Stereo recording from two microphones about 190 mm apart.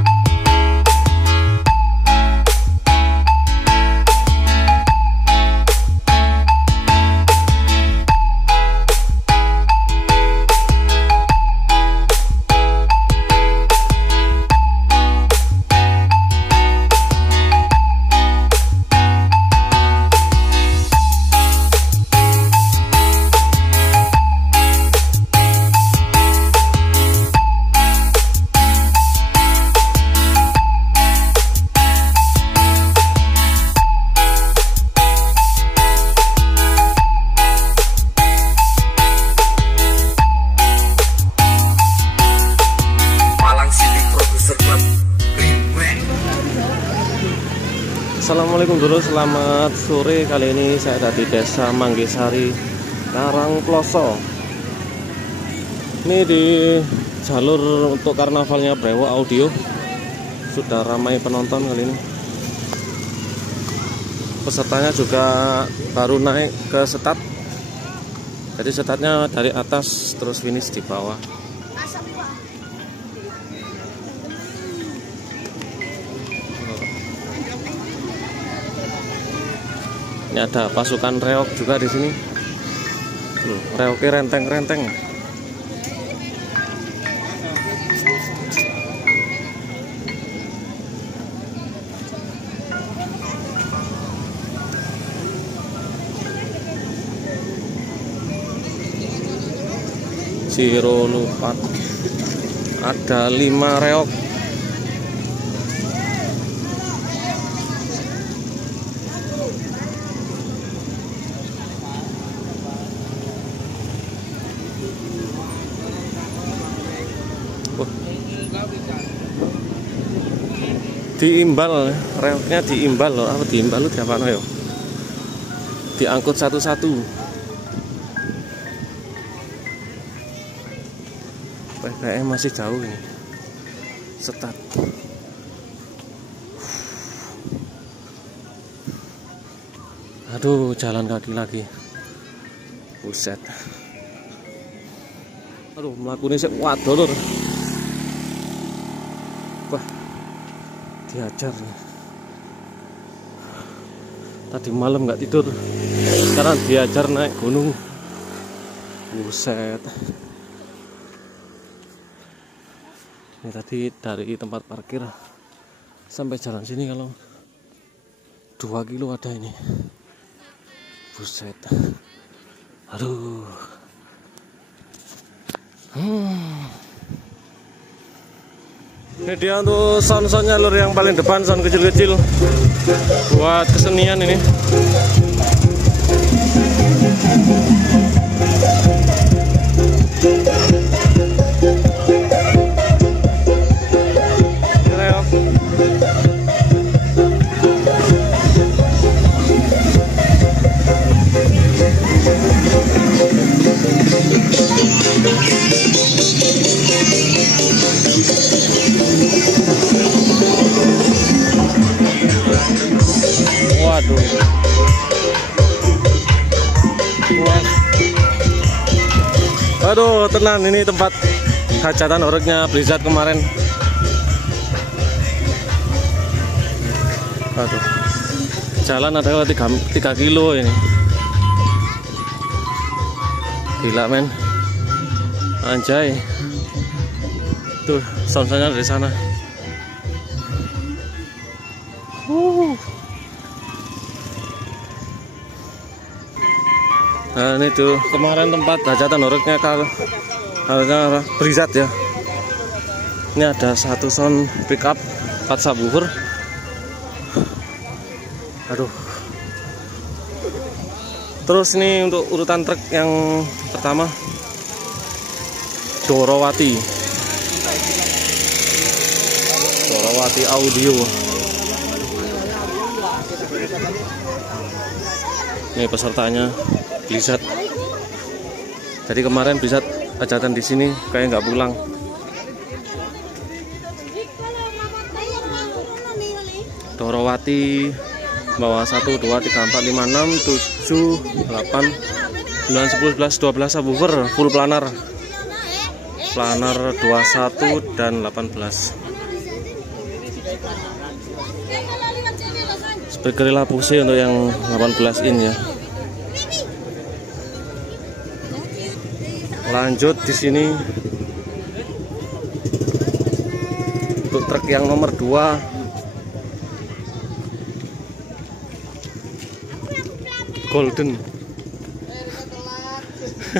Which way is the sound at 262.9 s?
15° right (ahead or behind).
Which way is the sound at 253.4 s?
25° right (ahead or behind).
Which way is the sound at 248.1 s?
45° right (ahead or behind).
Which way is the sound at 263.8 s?
Centre (ahead or behind).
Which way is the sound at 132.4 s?
15° right (ahead or behind).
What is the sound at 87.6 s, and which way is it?
Music, 40° right (ahead or behind).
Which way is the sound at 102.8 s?
15° right (ahead or behind).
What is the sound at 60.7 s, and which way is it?
Speech, 20° left (ahead or behind).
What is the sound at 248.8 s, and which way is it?
Speech, 20° right (ahead or behind).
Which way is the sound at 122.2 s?
10° right (ahead or behind).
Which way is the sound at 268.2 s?
75° right (ahead or behind).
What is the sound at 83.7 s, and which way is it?
Speech, 20° right (ahead or behind).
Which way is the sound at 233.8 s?
20° right (ahead or behind).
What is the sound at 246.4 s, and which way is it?
Music, 65° right (ahead or behind).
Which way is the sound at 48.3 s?
10° left (ahead or behind).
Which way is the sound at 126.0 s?
25° right (ahead or behind).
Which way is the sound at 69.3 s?
30° right (ahead or behind).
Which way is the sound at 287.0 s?
Centre (ahead or behind).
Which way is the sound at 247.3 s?
20° right (ahead or behind).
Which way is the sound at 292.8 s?
5° right (ahead or behind).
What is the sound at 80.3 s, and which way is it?
Speech, 25° right (ahead or behind).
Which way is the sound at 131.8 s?
15° right (ahead or behind).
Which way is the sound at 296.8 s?
15° right (ahead or behind).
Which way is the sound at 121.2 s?
20° right (ahead or behind).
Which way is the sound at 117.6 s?
25° right (ahead or behind).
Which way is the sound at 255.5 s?
25° right (ahead or behind).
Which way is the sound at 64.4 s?
20° right (ahead or behind).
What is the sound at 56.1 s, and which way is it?
Speech, 20° left (ahead or behind).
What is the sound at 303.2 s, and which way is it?
A child's voice, 30° right (ahead or behind).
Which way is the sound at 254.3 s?
15° right (ahead or behind).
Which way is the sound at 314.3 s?
15° right (ahead or behind).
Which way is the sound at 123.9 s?
10° right (ahead or behind).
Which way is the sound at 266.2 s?
20° right (ahead or behind).